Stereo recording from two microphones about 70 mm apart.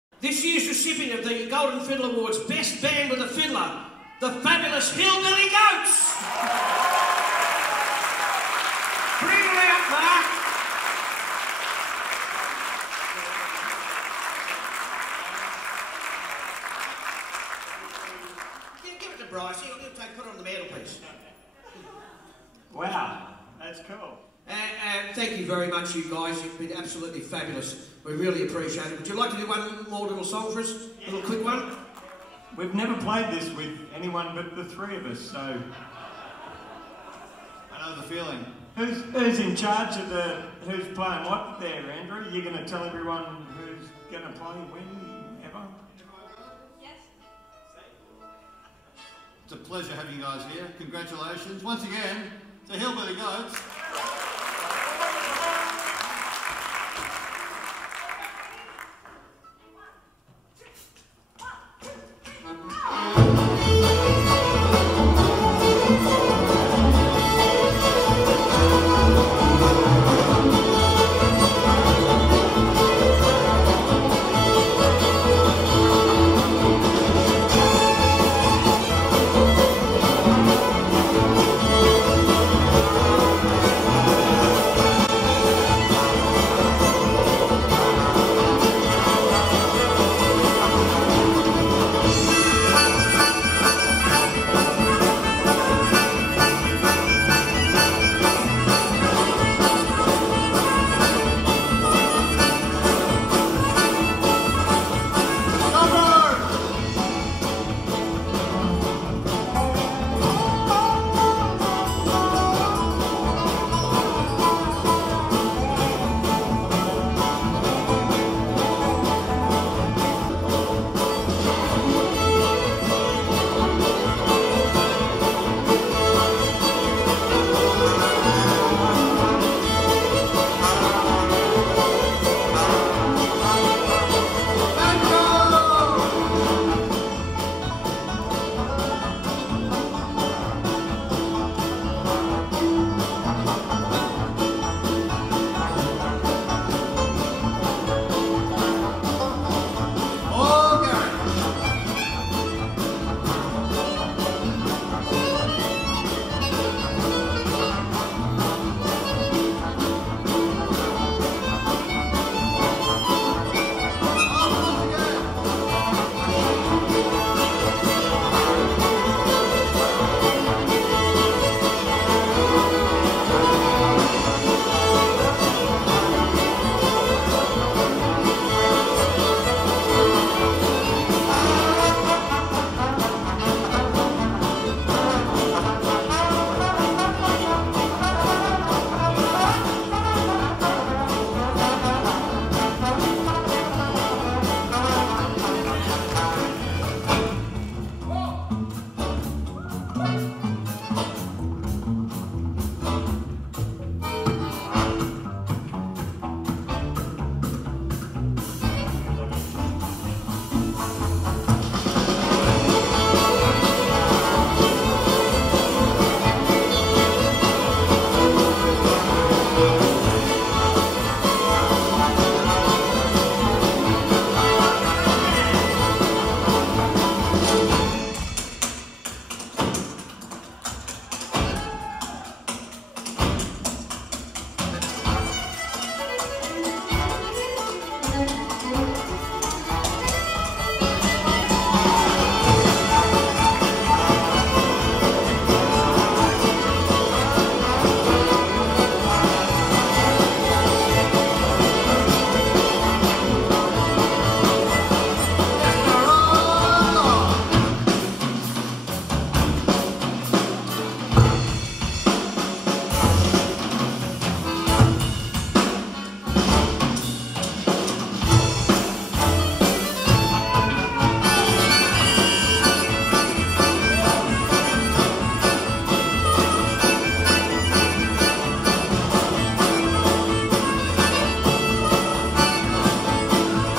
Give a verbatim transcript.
This year's recipient of the Golden Fiddle Awards, Best Band with a Fiddler, the fabulous Hillbilly Goats! Bring her out, Mark! Give, give it to Bryce, he'll, he'll take, put it on the mantelpiece. Wow, that's cool. Uh, uh, thank you very much, you guys. You've been absolutely fabulous. We really appreciate it. Would you like to do one more little song for us? A little quick one? We've never played this with anyone but the three of us, so... I know the feeling. Who's, who's in charge of the... Who's playing what there, Andrew? You're going to tell everyone who's going to play when, ever? Yes. It's a pleasure having you guys here. Congratulations. Once again, the Hillbilly Goats.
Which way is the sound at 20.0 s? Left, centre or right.
Centre.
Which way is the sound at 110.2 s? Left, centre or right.
Centre.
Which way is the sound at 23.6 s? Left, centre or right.
Centre.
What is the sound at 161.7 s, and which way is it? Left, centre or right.
Music, centre.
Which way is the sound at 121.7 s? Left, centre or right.
Centre.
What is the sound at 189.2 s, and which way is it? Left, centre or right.
Music, centre.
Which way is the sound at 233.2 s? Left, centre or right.
Centre.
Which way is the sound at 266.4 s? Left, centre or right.
Centre.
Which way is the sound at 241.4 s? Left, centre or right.
Centre.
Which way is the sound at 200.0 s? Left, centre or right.
Centre.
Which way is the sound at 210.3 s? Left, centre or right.
Centre.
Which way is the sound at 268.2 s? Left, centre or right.
Centre.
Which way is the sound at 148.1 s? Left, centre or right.
Centre.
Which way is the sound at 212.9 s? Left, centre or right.
Centre.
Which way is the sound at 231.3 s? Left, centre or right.
Centre.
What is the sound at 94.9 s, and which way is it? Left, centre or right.
Music, centre.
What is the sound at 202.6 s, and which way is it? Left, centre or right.
Music, centre.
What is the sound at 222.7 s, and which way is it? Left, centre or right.
Music, centre.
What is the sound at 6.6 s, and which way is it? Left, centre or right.
Applause, centre.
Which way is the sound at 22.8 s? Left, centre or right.
Centre.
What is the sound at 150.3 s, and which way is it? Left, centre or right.
Music, centre.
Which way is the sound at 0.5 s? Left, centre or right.
Centre.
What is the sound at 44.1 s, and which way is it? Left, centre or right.
Music, centre.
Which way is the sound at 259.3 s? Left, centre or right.
Centre.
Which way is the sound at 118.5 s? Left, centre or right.
Centre.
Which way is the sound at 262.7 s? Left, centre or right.
Centre.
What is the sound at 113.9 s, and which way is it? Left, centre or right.
Music, centre.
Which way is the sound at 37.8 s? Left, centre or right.
Centre.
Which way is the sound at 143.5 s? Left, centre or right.
Centre.